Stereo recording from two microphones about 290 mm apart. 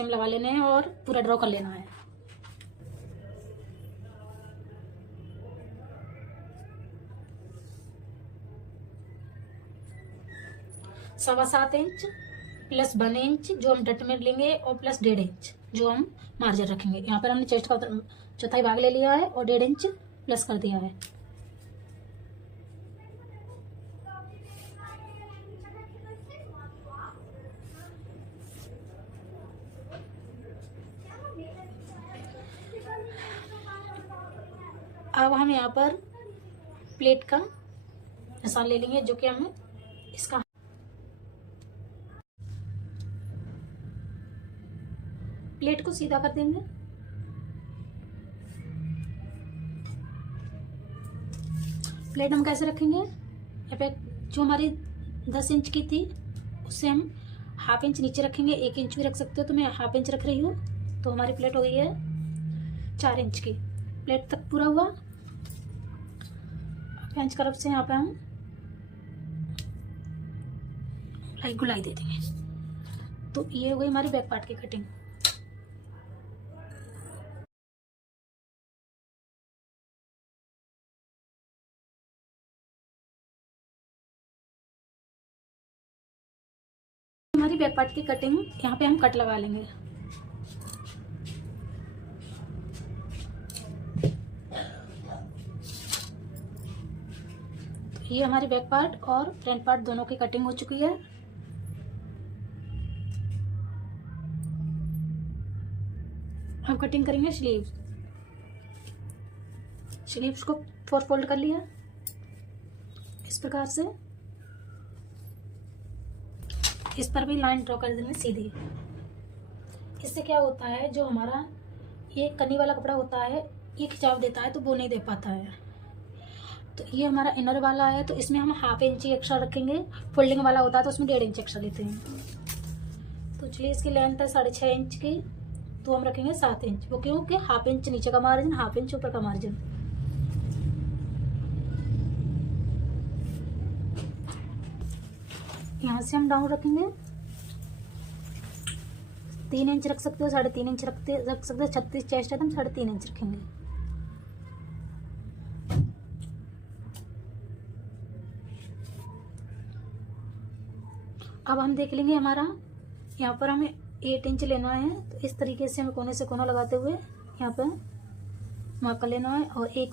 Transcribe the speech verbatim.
लगा लेने हैं और पूरा ड्रॉ कर लेना है। सवा सात इंच प्लस वन इंच जो हम डट में लेंगे और प्लस डेढ़ इंच जो हम मार्जिन रखेंगे। यहाँ पर हमने चेस्ट का चौथाई भाग ले लिया है और डेढ़ इंच प्लस कर दिया है। अब हम यहाँ पर प्लेट का निशान ले लेंगे जो कि हम इसका प्लेट को सीधा कर देंगे। प्लेट हम कैसे रखेंगे, जो हमारी दस इंच की थी उससे हम हाफ इंच नीचे रखेंगे। एक इंच भी रख सकते हो, तो मैं हाफ इंच रख रही हूँ। तो हमारी प्लेट हो गई है चार इंच की। प्लेट तक पूरा हुआ। पेंच तरफ से यहाँ पे हम लाइक गुलाई दे देंगे। तो ये हो गई हमारी बैक पार्ट की कटिंग। हमारी बैक पार्ट की कटिंग यहाँ पे हम कट लगा लेंगे। तो ये हमारी बैक पार्ट और फ्रंट पार्ट दोनों की कटिंग हो चुकी है। हम कटिंग करेंगे स्लीव्स। स्लीव्स को फोर फोल्ड कर लिया इस प्रकार से। इस पर भी लाइन ड्रॉ कर देंगे सीधी। इससे क्या होता है, जो हमारा ये कनी वाला कपड़ा होता है ये खिंचाव देता है तो वो नहीं दे पाता है। तो ये हमारा इनर वाला है तो इसमें हम हाफ इंच एक्स्ट्रा रखेंगे। फोल्डिंग वाला होता है तो उसमें डेढ़ इंच एक्स्ट्रा लेते हैं। तो चलिए इसकी लेंथ है साढ़े छः इंच की, तो हम रखेंगे सात इंच। वो क्यों कि हाफ इंच नीचे का मार्जिन, हाफ इंच ऊपर का मार्जिन। यहाँ से हम डाउन रखेंगे तीन इंच रख सकते हो, साढ़े तीन इंच रखते रख सकते हो। छत्तीस चेस्ट है तो हम साढ़े तीन इंच रखेंगे। अब हम देख लेंगे हमारा यहाँ पर हमें एट इंच लेना है। तो इस तरीके से हमें कोने से कोना लगाते हुए यहाँ पर मार्क कर लेना है और एक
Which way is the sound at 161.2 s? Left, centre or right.
Centre.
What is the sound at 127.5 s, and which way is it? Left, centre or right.
A woman's voice, centre.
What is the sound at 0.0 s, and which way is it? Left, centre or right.
A woman's voice, centre.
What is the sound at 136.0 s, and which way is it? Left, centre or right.
A woman's voice, centre.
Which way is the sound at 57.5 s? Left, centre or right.
Right.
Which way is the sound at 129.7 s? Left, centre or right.
Centre.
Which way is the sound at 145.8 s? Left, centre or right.
Centre.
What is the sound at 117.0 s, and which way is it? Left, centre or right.
Speech, centre.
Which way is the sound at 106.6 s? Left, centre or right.
Right.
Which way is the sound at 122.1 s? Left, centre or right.
Centre.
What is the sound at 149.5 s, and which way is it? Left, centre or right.
A woman's voice, centre.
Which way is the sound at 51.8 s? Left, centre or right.
Centre.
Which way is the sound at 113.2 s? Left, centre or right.
Centre.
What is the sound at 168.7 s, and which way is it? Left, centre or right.
A woman's voice, centre.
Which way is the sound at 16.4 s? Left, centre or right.
Right.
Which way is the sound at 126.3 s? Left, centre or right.
Centre.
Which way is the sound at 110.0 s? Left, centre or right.
Centre.